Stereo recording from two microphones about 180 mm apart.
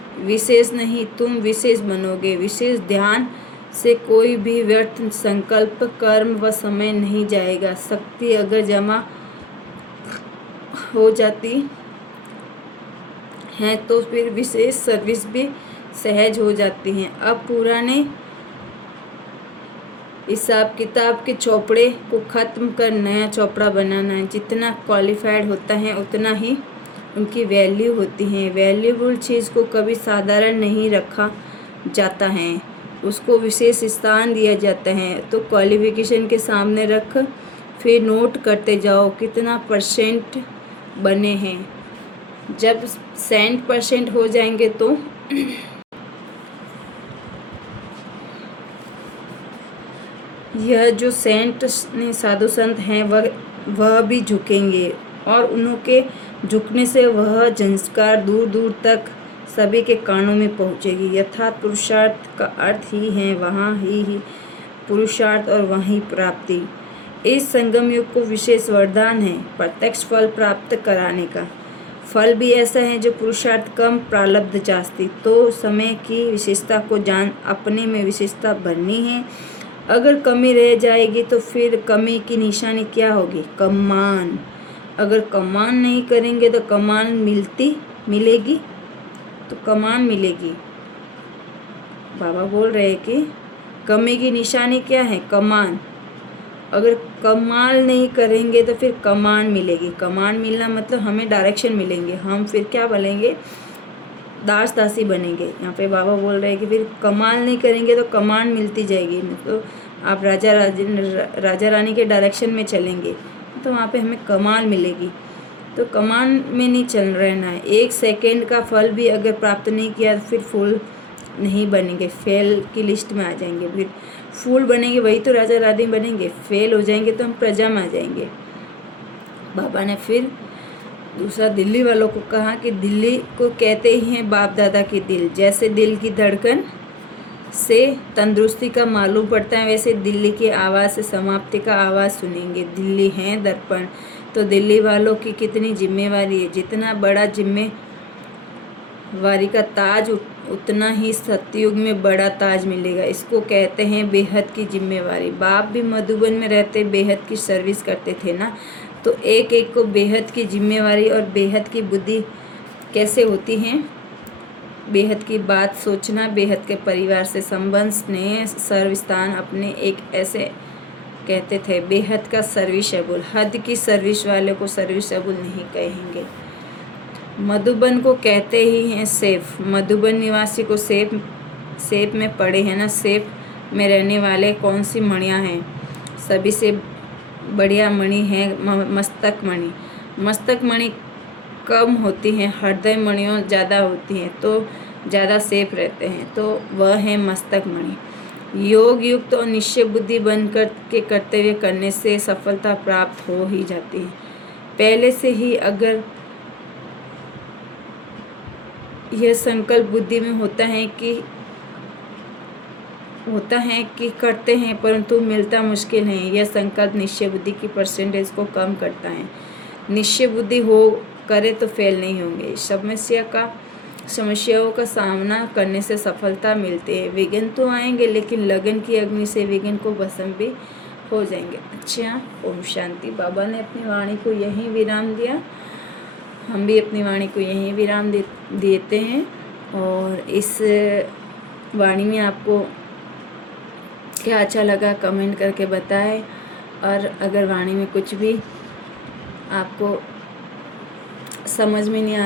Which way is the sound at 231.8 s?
60° left (ahead or behind).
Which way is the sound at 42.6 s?
65° left (ahead or behind).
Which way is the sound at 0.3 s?
65° left (ahead or behind).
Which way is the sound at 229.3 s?
65° left (ahead or behind).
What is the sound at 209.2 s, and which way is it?
A woman's voice, 70° left (ahead or behind).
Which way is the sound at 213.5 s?
70° left (ahead or behind).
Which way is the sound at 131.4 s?
70° left (ahead or behind).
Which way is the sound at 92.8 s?
75° left (ahead or behind).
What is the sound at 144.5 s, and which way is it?
A woman's voice, 65° left (ahead or behind).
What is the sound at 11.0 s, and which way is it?
A woman's voice, 70° left (ahead or behind).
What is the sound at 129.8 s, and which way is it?
Speech, 65° left (ahead or behind).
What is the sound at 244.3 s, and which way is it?
A woman's voice, 60° left (ahead or behind).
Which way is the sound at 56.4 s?
70° left (ahead or behind).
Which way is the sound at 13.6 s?
65° left (ahead or behind).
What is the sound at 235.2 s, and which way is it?
A woman's voice, 60° left (ahead or behind).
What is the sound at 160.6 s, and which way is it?
Speech, 65° left (ahead or behind).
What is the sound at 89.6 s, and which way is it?
Speech, 70° left (ahead or behind).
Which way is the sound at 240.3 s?
60° left (ahead or behind).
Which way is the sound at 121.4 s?
75° left (ahead or behind).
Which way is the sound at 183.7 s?
65° left (ahead or behind).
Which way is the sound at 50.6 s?
75° left (ahead or behind).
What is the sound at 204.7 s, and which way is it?
Speech, 70° left (ahead or behind).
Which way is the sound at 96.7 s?
75° left (ahead or behind).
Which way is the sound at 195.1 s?
65° left (ahead or behind).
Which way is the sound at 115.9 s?
70° left (ahead or behind).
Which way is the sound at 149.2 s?
70° left (ahead or behind).